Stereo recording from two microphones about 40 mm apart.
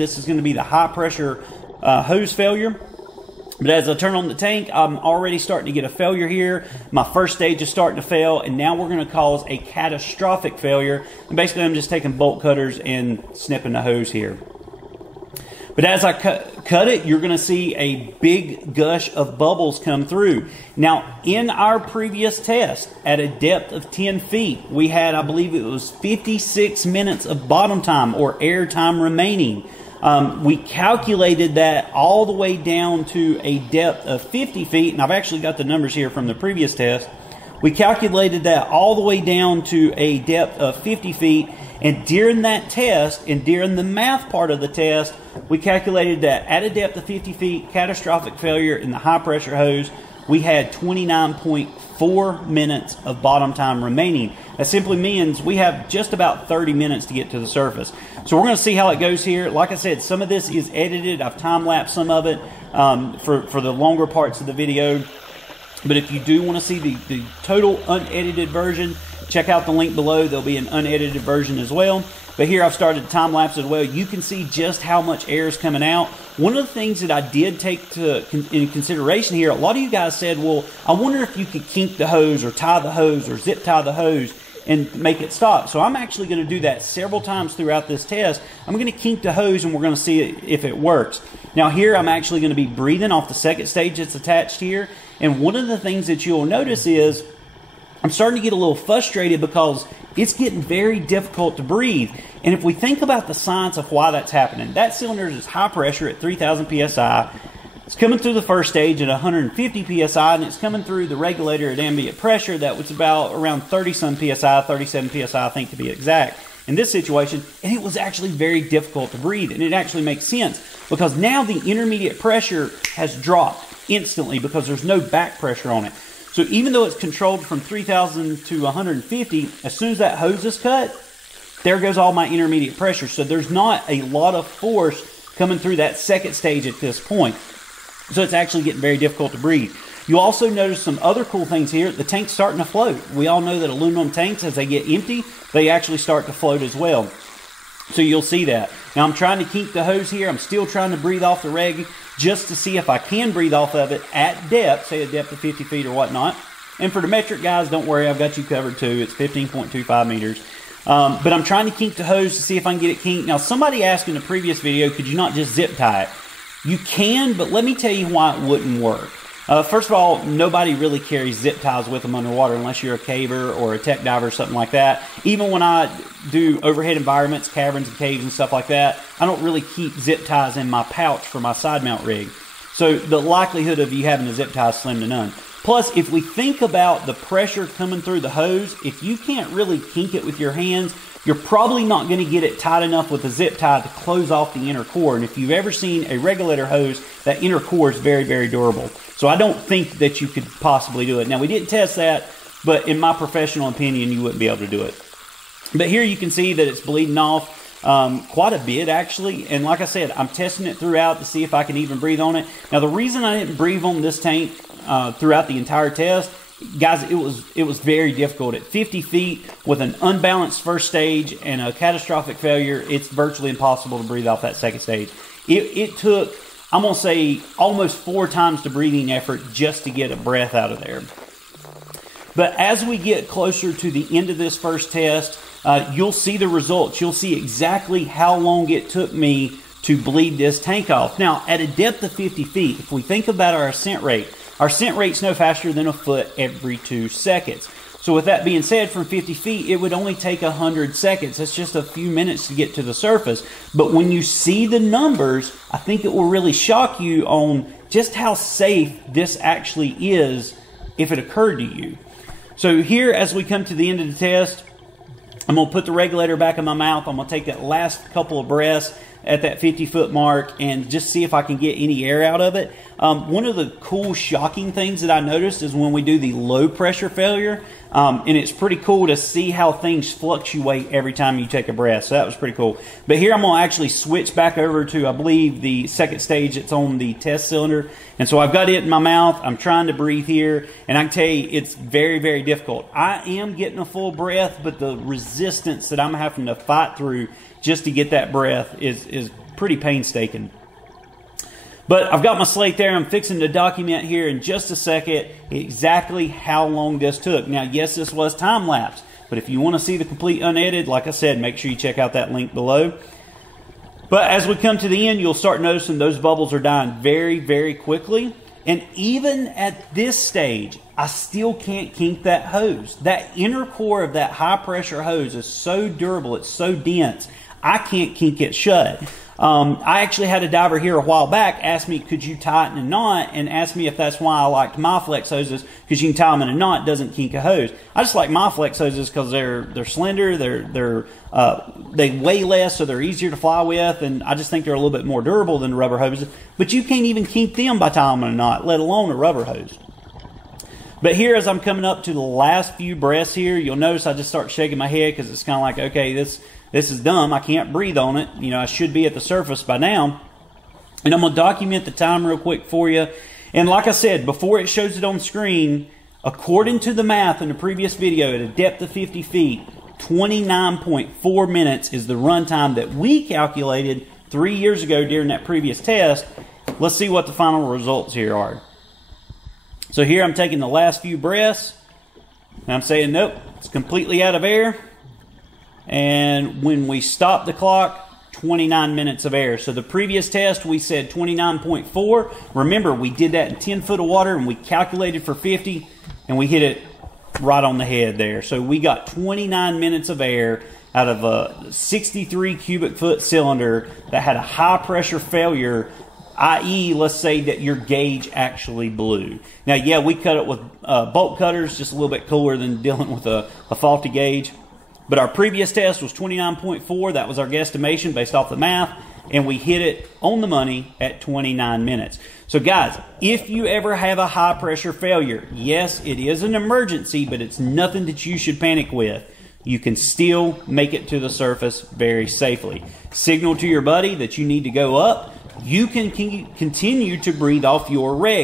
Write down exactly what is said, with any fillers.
This is going to be the high pressure uh, hose failure. But as I turn on the tank, I'm already starting to get a failure here. My first stage is starting to fail, and now we're going to cause a catastrophic failure. And basically, I'm just taking bolt cutters and snipping the hose here. But as I cut, cut it, you're going to see a big gush of bubbles come through. Now, in our previous test, at a depth of ten feet, we had, I believe it was fifty-six minutes of bottom time or air time remaining. Um, we calculated that all the way down to a depth of fifty feet, and I've actually got the numbers here from the previous test. We calculated that all the way down to a depth of fifty feet, and during that test, and during the math part of the test, we calculated that at a depth of fifty feet, catastrophic failure in the high pressure hose, we had twenty-nine point four minutes of bottom time remaining. That simply means we have just about thirty minutes to get to the surface. So we're going to see how it goes here. Like I said, some of this is edited. I've time-lapsed some of it um, for, for the longer parts of the video. But if you do want to see the, the total unedited version, check out the link below. There'll be an unedited version as well. But here I've started time-lapse as well. You can see just how much air is coming out. One of the things that I did take to, in consideration here, a lot of you guys said, well, I wonder if you could kink the hose or tie the hose or zip tie the hose and make it stop. So I'm actually going to do that several times throughout this test. I'm going to kink the hose and we're going to see if it works. Now here I'm actually going to be breathing off the second stage that's attached here. And one of the things that you'll notice is I'm starting to get a little frustrated because it's getting very difficult to breathe. And if we think about the science of why that's happening, that cylinder is high pressure at three thousand P S I. It's coming through the first stage at one hundred fifty P S I, and it's coming through the regulator at ambient pressure that was about around thirty some P S I, thirty-seven P S I, I think to be exact, in this situation. And it was actually very difficult to breathe. And it actually makes sense because now the intermediate pressure has dropped instantly because there's no back pressure on it. So even though it's controlled from three thousand to one hundred fifty, as soon as that hose is cut, there goes all my intermediate pressure. So there's not a lot of force coming through that second stage at this point. So it's actually getting very difficult to breathe. You also notice some other cool things here. The tank's starting to float. We all know that aluminum tanks, as they get empty, they actually start to float as well. So you'll see that. Now I'm trying to keep the hose here. I'm still trying to breathe off the reg just to see if I can breathe off of it at depth, say a depth of fifty feet or whatnot. And for the metric guys, don't worry, I've got you covered too. It's fifteen point two five meters. Um, but I'm trying to kink the hose to see if I can get it kinked. Now somebody asked in the previous video, could you not just zip tie it? You can, but let me tell you why it wouldn't work. Uh, first of all, nobody really carries zip ties with them underwater unless you're a caver or a tech diver or something like that. Even when I do overhead environments, caverns and caves and stuff like that, I don't really keep zip ties in my pouch for my side mount rig. So the likelihood of you having a zip tie is slim to none. Plus, if we think about the pressure coming through the hose, if you can't really kink it with your hands, you're probably not going to get it tight enough with a zip tie to close off the inner core. And if you've ever seen a regulator hose, that inner core is very, very durable. So I don't think that you could possibly do it. Now, we didn't test that, but in my professional opinion, you wouldn't be able to do it. But here you can see that it's bleeding off um, quite a bit, actually. And like I said, I'm testing it throughout to see if I can even breathe on it. Now, the reason I didn't breathe on this tank uh, throughout the entire test, guys, it was it was very difficult. At fifty feet with an unbalanced first stage and a catastrophic failure, it's virtually impossible to breathe off that second stage. It, it took, I'm going to say, almost four times the breathing effort just to get a breath out of there. But as we get closer to the end of this first test, uh, you'll see the results. You'll see exactly how long it took me to bleed this tank off. Now, at a depth of fifty feet, if we think about our ascent rate, our ascent rate's no faster than a foot every two seconds. So with that being said, from fifty feet, it would only take one hundred seconds. That's just a few minutes to get to the surface. But when you see the numbers, I think it will really shock you on just how safe this actually is if it occurred to you. So here, as we come to the end of the test, I'm going to put the regulator back in my mouth. I'm going to take that last couple of breaths at that fifty foot mark and just see if I can get any air out of it. Um, one of the cool, shocking things that I noticed is when we do the low pressure failure, um, and it's pretty cool to see how things fluctuate every time you take a breath. So that was pretty cool. But here I'm going to actually switch back over to, I believe, the second stage that's on the test cylinder. And so I've got it in my mouth. I'm trying to breathe here. And I can tell you, it's very, very difficult. I am getting a full breath, but the resistance that I'm having to fight through just to get that breath is, is pretty painstaking. But I've got my slate there. I'm fixing to document here in just a second exactly how long this took. Now, yes, this was time-lapse, but if you want to see the complete unedited, like I said, make sure you check out that link below. But as we come to the end, you'll start noticing those bubbles are dying very, very quickly. And even at this stage, I still can't kink that hose. That inner core of that high-pressure hose is so durable, it's so dense, I can't kink it shut. Um, I actually had a diver here a while back ask me, could you tighten a knot, and asked me if that's why I liked MyFlex hoses, because you can tie them in a knot, it doesn't kink a hose. I just like MyFlex hoses because they're they're slender, they're they're uh, they weigh less, so they're easier to fly with, and I just think they're a little bit more durable than rubber hoses. But you can't even kink them by tying them in a knot, let alone a rubber hose. But here, as I'm coming up to the last few breaths here, you'll notice I just start shaking my head because it's kind of like, okay, this this is dumb. I can't breathe on it. You know, I should be at the surface by now. And I'm going to document the time real quick for you. And like I said, before it shows it on screen, according to the math in the previous video, at a depth of fifty feet, twenty-nine point four minutes is the run time that we calculated three years ago during that previous test. Let's see what the final results here are. So here I'm taking the last few breaths, and I'm saying, nope, it's completely out of air. And when we stop the clock, twenty-nine minutes of air. So the previous test, we said twenty-nine point four. Remember, we did that in ten foot of water, and we calculated for fifty, and we hit it right on the head there. So we got twenty-nine minutes of air out of a sixty-three cubic foot cylinder that had a high pressure failure, that is, let's say that your gauge actually blew. Now, yeah, we cut it with uh, bolt cutters, just a little bit cooler than dealing with a, a faulty gauge. But our previous test was twenty-nine point four. That was our guesstimation based off the math. And we hit it on the money at twenty-nine minutes. So guys, if you ever have a high pressure failure, yes, it is an emergency, but it's nothing that you should panic with. You can still make it to the surface very safely. Signal to your buddy that you need to go up. You can continue to breathe off your reg.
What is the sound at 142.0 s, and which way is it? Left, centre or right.
Speech, left.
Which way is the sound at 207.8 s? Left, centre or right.
Left.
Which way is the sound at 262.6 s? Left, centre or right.
Left.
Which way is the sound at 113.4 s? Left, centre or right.
Left.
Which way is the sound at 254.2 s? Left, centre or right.
Left.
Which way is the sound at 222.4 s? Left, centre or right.
Left.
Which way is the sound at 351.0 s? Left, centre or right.
Left.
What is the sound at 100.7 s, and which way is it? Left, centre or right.
Speech, left.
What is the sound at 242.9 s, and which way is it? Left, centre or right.
Speech, left.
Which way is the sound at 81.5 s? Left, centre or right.
Left.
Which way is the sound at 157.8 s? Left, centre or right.
Centre.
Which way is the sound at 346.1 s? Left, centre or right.
Left.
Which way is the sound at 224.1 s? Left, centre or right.
Centre.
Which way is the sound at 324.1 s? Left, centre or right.
Left.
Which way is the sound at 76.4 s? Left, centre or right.
Left.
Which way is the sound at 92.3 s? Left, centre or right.
Left.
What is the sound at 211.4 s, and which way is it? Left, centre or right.
Speech, left.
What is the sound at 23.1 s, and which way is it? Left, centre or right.
A man's voice, left.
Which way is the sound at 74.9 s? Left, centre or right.
Left.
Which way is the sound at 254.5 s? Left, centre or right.
Left.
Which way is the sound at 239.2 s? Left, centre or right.
Left.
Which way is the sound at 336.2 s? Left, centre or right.
Left.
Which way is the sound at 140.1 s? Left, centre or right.
Left.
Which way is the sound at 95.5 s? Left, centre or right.
Left.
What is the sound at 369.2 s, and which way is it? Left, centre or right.
Speech, left.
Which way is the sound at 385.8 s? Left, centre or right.
Left.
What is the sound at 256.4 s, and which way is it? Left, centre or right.
A man's voice, left.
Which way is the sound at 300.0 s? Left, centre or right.
Left.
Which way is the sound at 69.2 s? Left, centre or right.
Left.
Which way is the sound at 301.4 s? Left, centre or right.
Left.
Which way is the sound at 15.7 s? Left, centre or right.
Left.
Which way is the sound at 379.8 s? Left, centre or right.
Left.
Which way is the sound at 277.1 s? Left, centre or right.
Left.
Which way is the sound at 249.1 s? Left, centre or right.
Left.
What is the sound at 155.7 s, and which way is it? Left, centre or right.
Speech, left.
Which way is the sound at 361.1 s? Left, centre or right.
Left.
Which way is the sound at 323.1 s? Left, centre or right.
Left.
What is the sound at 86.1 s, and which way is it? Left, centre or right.
Speech, left.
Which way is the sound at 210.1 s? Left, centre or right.
Left.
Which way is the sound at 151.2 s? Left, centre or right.
Left.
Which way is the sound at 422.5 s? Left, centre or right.
Left.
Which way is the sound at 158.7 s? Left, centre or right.
Left.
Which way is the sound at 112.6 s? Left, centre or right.
Centre.